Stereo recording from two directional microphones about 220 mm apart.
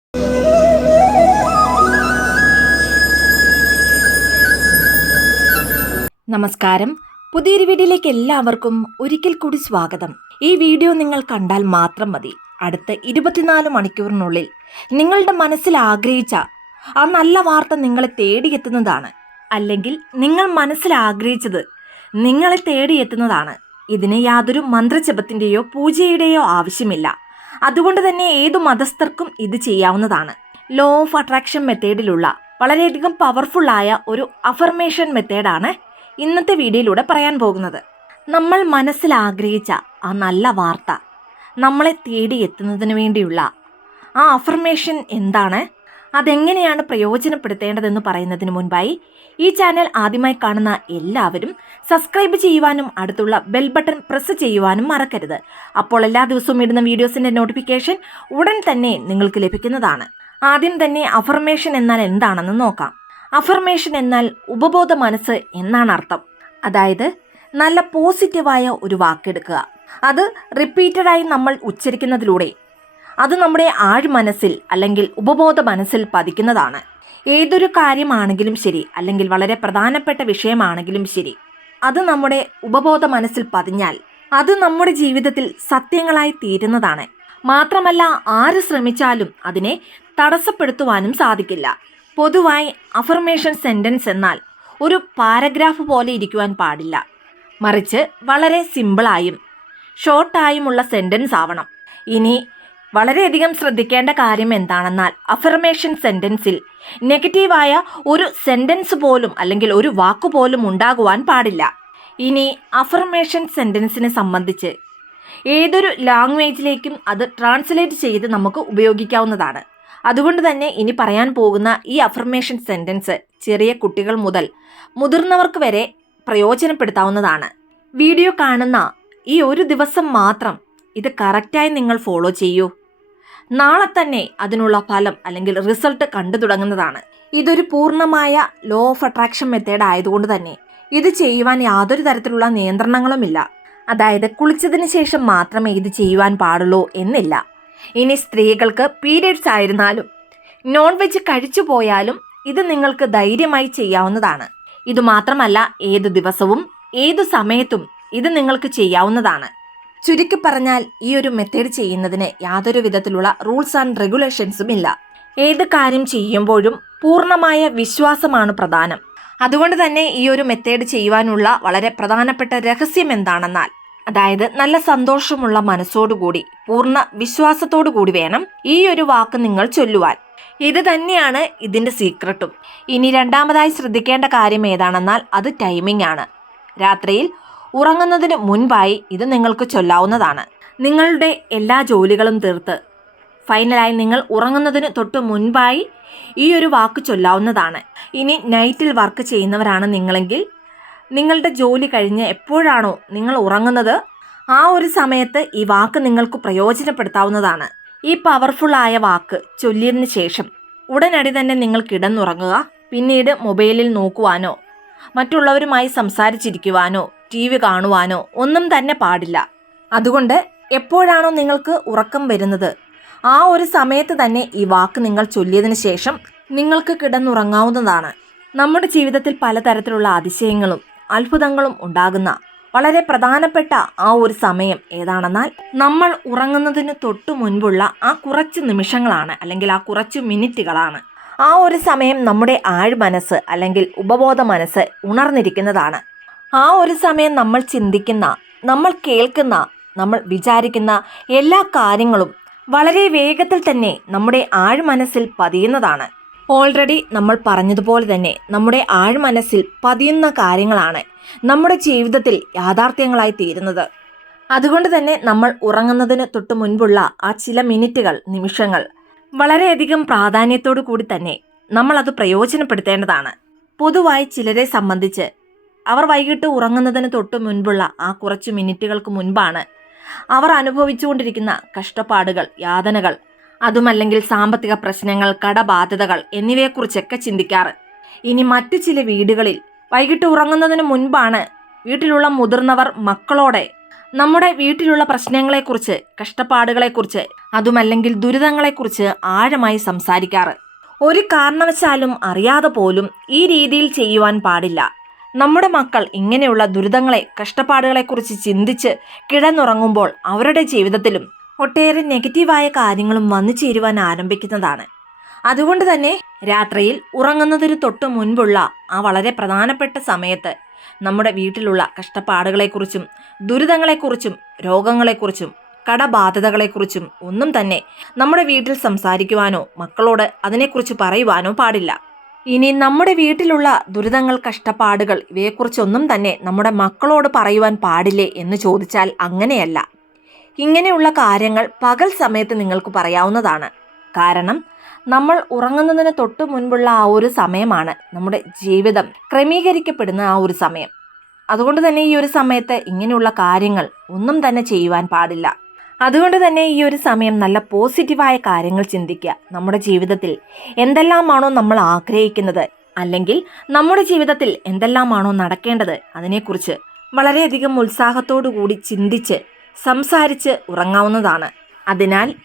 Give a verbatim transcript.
നമസ്കാരം, പുതിയൊരു വീഡിയോയിലേക്ക് എല്ലാവർക്കും ഒരിക്കൽ കൂടി സ്വാഗതം. ഈ വീഡിയോ നിങ്ങൾ കണ്ടാൽ മാത്രം മതി, അടുത്ത ഇരുപത്തിനാല് മണിക്കൂറിനുള്ളിൽ നിങ്ങളുടെ മനസ്സിൽ ആഗ്രഹിച്ച ആ നല്ല വാർത്ത നിങ്ങളെ തേടിയെത്തുന്നതാണ്. അല്ലെങ്കിൽ നിങ്ങൾ മനസ്സിൽ ആഗ്രഹിച്ചത് നിങ്ങളെ തേടിയെത്തുന്നതാണ്. ഇതിന് യാതൊരു മന്ത്രജപത്തിൻ്റെയോ പൂജയുടെയോ ആവശ്യമില്ല. അതുകൊണ്ട് തന്നെ ഏതു മതസ്ഥർക്കും ഇത് ചെയ്യാവുന്നതാണ്. ലോ ഓഫ് അട്രാക്ഷൻ മെത്തേഡിലുള്ള വളരെയധികം പവർഫുള്ളായ ഒരു അഫർമേഷൻ മെത്തേഡാണ് ഇന്നത്തെ വീഡിയോയിലൂടെ പറയാൻ പോകുന്നത്. നമ്മൾ മനസ്സിൽ ആഗ്രഹിച്ച ആ നല്ല വാർത്ത നമ്മളെ തേടി എത്തുന്നതിന് വേണ്ടിയുള്ള ആ അഫർമേഷൻ എന്താണ്, അതെങ്ങനെയാണ് പ്രയോജനപ്പെടുത്തേണ്ടതെന്ന് പറയുന്നതിന് മുൻപായി ഈ ചാനൽ ആദ്യമായി കാണുന്ന എല്ലാവരും സബ്സ്ക്രൈബ് ചെയ്യുവാനും അടുത്തുള്ള ബെൽ ബട്ടൺ പ്രസ് ചെയ്യുവാനും മറക്കരുത്. അപ്പോൾ എല്ലാ ദിവസവും ഇടുന്ന വീഡിയോസിൻ്റെ നോട്ടിഫിക്കേഷൻ ഉടൻ തന്നെ നിങ്ങൾക്ക് ലഭിക്കുന്നതാണ്. ആദ്യം തന്നെ അഫർമേഷൻ എന്നാൽ എന്താണെന്ന് നോക്കാം. അഫർമേഷൻ എന്നാൽ ഉപബോധ മനസ്സ് എന്നാണ് അർത്ഥം. അതായത് നല്ല പോസിറ്റീവായ ഒരു വാക്കെടുക്കുക, അത് റിപ്പീറ്റഡായി നമ്മൾ ഉച്ചരിക്കുന്നതിലൂടെ അത് നമ്മുടെ ആഴ്മനസ്സിൽ അല്ലെങ്കിൽ ഉപബോധ മനസ്സിൽ പതിക്കുന്നതാണ്. ഏതൊരു കാര്യമാണെങ്കിലും ശരി, അല്ലെങ്കിൽ വളരെ പ്രധാനപ്പെട്ട വിഷയമാണെങ്കിലും ശരി, അത് നമ്മുടെ ഉപബോധ മനസ്സിൽ പതിഞ്ഞാൽ അത് നമ്മുടെ ജീവിതത്തിൽ സത്യങ്ങളായി തീരുന്നതാണ്. മാത്രമല്ല, ആര് ശ്രമിച്ചാലും അതിനെ തടസ്സപ്പെടുത്തുവാനും സാധിക്കില്ല. പൊതുവായി അഫർമേഷൻ സെൻറ്റൻസ് എന്നാൽ ഒരു പാരഗ്രാഫ് പോലെ ഇരിക്കുവാൻ പാടില്ല, മറിച്ച് വളരെ സിമ്പിളായും ഷോർട്ടായുമുള്ള സെൻറ്റൻസ് ആവണം. ഇനി വളരെയധികം ശ്രദ്ധിക്കേണ്ട കാര്യം എന്താണെന്നാൽ, അഫർമേഷൻ സെൻറ്റൻസിൽ നെഗറ്റീവായ ഒരു സെൻറ്റൻസ് പോലും അല്ലെങ്കിൽ ഒരു വാക്കുപോലും ഉണ്ടാകുവാൻ പാടില്ല. ഇനി അഫർമേഷൻ സെൻറ്റൻസിനെ സംബന്ധിച്ച് ഏതൊരു ലാംഗ്വേജിലേക്കും അത് ട്രാൻസ്ലേറ്റ് ചെയ്ത് നമുക്ക് ഉപയോഗിക്കാവുന്നതാണ്. അതുകൊണ്ട് തന്നെ ഇനി പറയാൻ പോകുന്ന ഈ അഫർമേഷൻ സെൻറ്റൻസ് ചെറിയ കുട്ടികൾ മുതൽ മുതിർന്നവർക്ക് വരെ പ്രയോജനപ്പെടുത്താവുന്നതാണ്. വീഡിയോ കാണുന്ന ഈ ഒരു ദിവസം മാത്രം ഇത് കറക്റ്റായി നിങ്ങൾ ഫോളോ ചെയ്യൂ. നാളെ തന്നെ അതിനുള്ള ഫലം അല്ലെങ്കിൽ റിസൾട്ട് കണ്ടു തുടങ്ങുന്നതാണ്. ഇതൊരു പൂർണ്ണമായ ലോ ഓഫ് അട്രാക്ഷൻ മെത്തേഡ് ആയതുകൊണ്ട് തന്നെ ഇത് ചെയ്യുവാൻ യാതൊരു തരത്തിലുള്ള നിയന്ത്രണങ്ങളുമില്ല. അതായത് കുളിച്ചതിന് ശേഷം മാത്രമേ ഇത് ചെയ്യുവാൻ പാടുള്ളൂ എന്നില്ല. ഇനി സ്ത്രീകൾക്ക് പീരിയഡ്സ് ആയിരുന്നാലും നോൺ വെജ് കഴിച്ചു പോയാലും ഇത് നിങ്ങൾക്ക് ധൈര്യമായി ചെയ്യാവുന്നതാണ്. ഇതുമാത്രമല്ല, ഏതു ദിവസവും ഏതു സമയത്തും ഇത് നിങ്ങൾക്ക് ചെയ്യാവുന്നതാണ്. ചുരുക്കി പറഞ്ഞാൽ, ഈ ഒരു മെത്തേഡ് ചെയ്യുന്നതിന് യാതൊരു വിധത്തിലുള്ള റൂൾസ് ആൻഡ് റെഗുലേഷൻസും ഇല്ല. ഏത് കാര്യം ചെയ്യുമ്പോഴും പൂർണ്ണമായ വിശ്വാസമാണ് പ്രധാനം. അതുകൊണ്ട് തന്നെ ഈ ഒരു മെത്തേഡ് ചെയ്യുവാനുള്ള വളരെ പ്രധാനപ്പെട്ട രഹസ്യം എന്താണെന്നാൽ, അതായത് നല്ല സന്തോഷമുള്ള മനസ്സോടുകൂടി പൂർണ്ണ വിശ്വാസത്തോടു കൂടി വേണം ഈ ഒരു വാക്ക് നിങ്ങൾ ചൊല്ലുവാൻ. ഇത് തന്നെയാണ് ഇതിൻ്റെ സീക്രട്ടും. ഇനി രണ്ടാമതായി ശ്രദ്ധിക്കേണ്ട കാര്യം ഏതാണെന്നാൽ അത് ടൈമിംഗ് ആണ്. രാത്രിയിൽ ഉറങ്ങുന്നതിന് മുൻപായി ഇത് നിങ്ങൾക്ക് ചൊല്ലാവുന്നതാണ്. നിങ്ങളുടെ എല്ലാ ജോലികളും തീർത്ത് ഫൈനലായി നിങ്ങൾ ഉറങ്ങുന്നതിന് തൊട്ട് മുൻപായി ഈ ഒരു വാക്ക് ചൊല്ലാവുന്നതാണ്. ഇനി നൈറ്റിൽ വർക്ക് ചെയ്യുന്നവരാണ് നിങ്ങളെങ്കിൽ നിങ്ങളുടെ ജോലി കഴിഞ്ഞ് എപ്പോഴാണോ നിങ്ങൾ ഉറങ്ങുന്നത് ആ ഒരു സമയത്ത് ഈ വാക്ക് നിങ്ങൾക്ക് പ്രയോജനപ്പെടുത്താവുന്നതാണ്. ഈ പവർഫുള്ളായ വാക്ക് ചൊല്ലിയതിന് ശേഷം ഉടനടി തന്നെ നിങ്ങൾ കിടന്നുറങ്ങുക. പിന്നീട് മൊബൈലിൽ നോക്കുവാനോ മറ്റുള്ളവരുമായി സംസാരിച്ചിരിക്കുവാനോ ടി വി കാണുവാനോ ഒന്നും തന്നെ പാടില്ല. അതുകൊണ്ട് എപ്പോഴാണോ നിങ്ങൾക്ക് ഉറക്കം വരുന്നത് ആ ഒരു സമയത്ത് തന്നെ ഈ വാക്ക് നിങ്ങൾ ചൊല്ലിയതിന് ശേഷം നിങ്ങൾക്ക് കിടന്നുറങ്ങാവുന്നതാണ്. നമ്മുടെ ജീവിതത്തിൽ പലതരത്തിലുള്ള അതിശയങ്ങളും അത്ഭുതങ്ങളും ഉണ്ടാകുന്ന വളരെ പ്രധാനപ്പെട്ട ആ ഒരു സമയം ഏതാണെന്നാൽ നമ്മൾ ഉറങ്ങുന്നതിന് തൊട്ടു മുൻപുള്ള ആ കുറച്ച് നിമിഷങ്ങളാണ്, അല്ലെങ്കിൽ ആ കുറച്ച് മിനിറ്റുകളാണ്. ആ ഒരു സമയം നമ്മുടെ ആഴ്മനസ്സ് അല്ലെങ്കിൽ ഉപബോധ മനസ്സ് ഉണർന്നിരിക്കുന്നതാണ്. ആ ഒരു സമയം നമ്മൾ ചിന്തിക്കുന്ന, നമ്മൾ കേൾക്കുന്ന, നമ്മൾ വിചാരിക്കുന്ന എല്ലാ കാര്യങ്ങളും വളരെ വേഗത്തിൽ തന്നെ നമ്മുടെ ആഴ്മനസ്സിൽ പതിയുന്നതാണ്. ഓൾറെഡി നമ്മൾ പറഞ്ഞതുപോലെ തന്നെ നമ്മുടെ ആഴ്മനസ്സിൽ പതിയുന്ന കാര്യങ്ങളാണ് നമ്മുടെ ജീവിതത്തിൽ യാഥാർത്ഥ്യങ്ങളായി തീരുന്നത്. അതുകൊണ്ട് തന്നെ നമ്മൾ ഉറങ്ങുന്നതിന് തൊട്ട് മുൻപുള്ള ആ ചില മിനിറ്റുകൾ, നിമിഷങ്ങൾ വളരെയധികം പ്രാധാന്യത്തോടു കൂടി തന്നെ നമ്മളത് പ്രയോജനപ്പെടുത്തേണ്ടതാണ്. പൊതുവായി ചിലരെ സംബന്ധിച്ച് അവർ വൈകിട്ട് ഉറങ്ങുന്നതിന് തൊട്ട് മുൻപുള്ള ആ കുറച്ച് മിനിറ്റുകൾക്ക് മുൻപാണ് അവർ അനുഭവിച്ചുകൊണ്ടിരിക്കുന്ന കഷ്ടപ്പാടുകൾ, യാതനകൾ, അതുമല്ലെങ്കിൽ സാമ്പത്തിക പ്രശ്നങ്ങൾ, കടബാധ്യതകൾ എന്നിവയെക്കുറിച്ചൊക്കെ ചിന്തിക്കാറ്. ഇനി മറ്റു ചില വീടുകളിൽ വൈകിട്ട് ഉറങ്ങുന്നതിന് മുൻപാണ് വീട്ടിലുള്ള മുതിർന്നവർ മക്കളോടെ നമ്മുടെ വീട്ടിലുള്ള പ്രശ്നങ്ങളെക്കുറിച്ച്, കഷ്ടപ്പാടുകളെക്കുറിച്ച്, അതുമല്ലെങ്കിൽ ദുരിതങ്ങളെക്കുറിച്ച് ആഴമായി സംസാരിക്കാറ്. ഒരു കാരണവശാലും അറിയാതെ പോലും ഈ രീതിയിൽ ചെയ്യുവാൻ പാടില്ല. നമ്മുടെ മക്കൾ ഇങ്ങനെയുള്ള ദുരിതങ്ങളെ, കഷ്ടപ്പാടുകളെക്കുറിച്ച് ചിന്തിച്ച് കിടന്നുറങ്ങുമ്പോൾ അവരുടെ ജീവിതത്തിലും ഒട്ടേറെ നെഗറ്റീവായ കാര്യങ്ങളും വന്നു ചേരുവാൻ ആരംഭിക്കുന്നതാണ്. അതുകൊണ്ട് തന്നെ രാത്രിയിൽ ഉറങ്ങുന്നതിന് തൊട്ട് മുൻപുള്ള ആ വളരെ പ്രധാനപ്പെട്ട സമയത്ത് നമ്മുടെ വീട്ടിലുള്ള കഷ്ടപ്പാടുകളെക്കുറിച്ചും ദുരിതങ്ങളെക്കുറിച്ചും രോഗങ്ങളെക്കുറിച്ചും കടബാധ്യതകളെക്കുറിച്ചും ഒന്നും തന്നെ നമ്മുടെ വീട്ടിൽ സംസാരിക്കുവാനോ മക്കളോട് അതിനെക്കുറിച്ച് പറയുവാനോ പാടില്ല. ഇനി നമ്മുടെ വീട്ടിലുള്ള ദുരിതങ്ങൾ, കഷ്ടപ്പാടുകൾ ഇവയെക്കുറിച്ചൊന്നും തന്നെ നമ്മുടെ മക്കളോട് പറയുവാൻ പാടില്ലേ എന്ന് ചോദിച്ചാൽ അങ്ങനെയല്ല. ഇങ്ങനെയുള്ള കാര്യങ്ങൾ പകൽ സമയത്ത് നിങ്ങൾക്ക് പറയാവുന്നതാണ്. കാരണം നമ്മൾ ഉറങ്ങുന്നതിന് തൊട്ട് മുൻപുള്ള ആ ഒരു സമയമാണ് നമ്മുടെ ജീവിതം ക്രമീകരിക്കപ്പെടുന്ന ആ ഒരു സമയം. അതുകൊണ്ട് തന്നെ ഈ ഒരു സമയത്ത് ഇങ്ങനെയുള്ള കാര്യങ്ങൾ ഒന്നും തന്നെ ചെയ്യുവാൻ പാടില്ല. അതുകൊണ്ട് തന്നെ ഈ ഒരു സമയം നല്ല പോസിറ്റീവായ കാര്യങ്ങൾ ചിന്തിക്കുക. നമ്മുടെ ജീവിതത്തിൽ എന്തെല്ലാമാണോ നമ്മൾ ആഗ്രഹിക്കുന്നത്, അല്ലെങ്കിൽ നമ്മുടെ ജീവിതത്തിൽ എന്തെല്ലാമാണോ നടക്കേണ്ടത് അതിനെക്കുറിച്ച് വളരെയധികം ഉത്സാഹത്തോടു കൂടി ചിന്തിച്ച് സംസാരിച്ച് ഉറങ്ങാവുന്നതാണ്. അതിനാൽ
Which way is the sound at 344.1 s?
10° right (ahead or behind).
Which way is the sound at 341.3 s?
15° left (ahead or behind).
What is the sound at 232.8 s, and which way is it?
A woman's voice, 10° right (ahead or behind).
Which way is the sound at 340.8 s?
15° left (ahead or behind).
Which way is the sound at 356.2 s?
5° right (ahead or behind).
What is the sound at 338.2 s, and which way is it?
Speech, 15° left (ahead or behind).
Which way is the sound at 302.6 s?
5° right (ahead or behind).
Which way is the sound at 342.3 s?
15° left (ahead or behind).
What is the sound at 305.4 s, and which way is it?
Speech, centre (ahead or behind).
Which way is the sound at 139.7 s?
10° right (ahead or behind).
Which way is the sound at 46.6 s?
5° right (ahead or behind).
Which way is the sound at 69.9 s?
10° right (ahead or behind).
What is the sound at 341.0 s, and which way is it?
Speech, centre (ahead or behind).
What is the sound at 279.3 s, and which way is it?
A woman's voice, 10° right (ahead or behind).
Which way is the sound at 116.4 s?
5° right (ahead or behind).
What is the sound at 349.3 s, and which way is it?
A woman's voice, 5° right (ahead or behind).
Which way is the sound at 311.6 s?
10° right (ahead or behind).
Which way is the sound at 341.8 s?
Centre (ahead or behind).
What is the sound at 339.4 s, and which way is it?
Speech, 15° left (ahead or behind).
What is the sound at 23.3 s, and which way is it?
Speech, 10° right (ahead or behind).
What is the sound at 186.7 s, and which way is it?
A woman's voice, centre (ahead or behind).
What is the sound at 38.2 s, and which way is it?
A woman's voice, centre (ahead or behind).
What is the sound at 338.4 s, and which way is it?
Speech, 5° left (ahead or behind).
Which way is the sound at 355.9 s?
5° left (ahead or behind).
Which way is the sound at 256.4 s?
20° right (ahead or behind).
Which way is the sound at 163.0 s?
15° right (ahead or behind).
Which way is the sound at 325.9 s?
15° right (ahead or behind).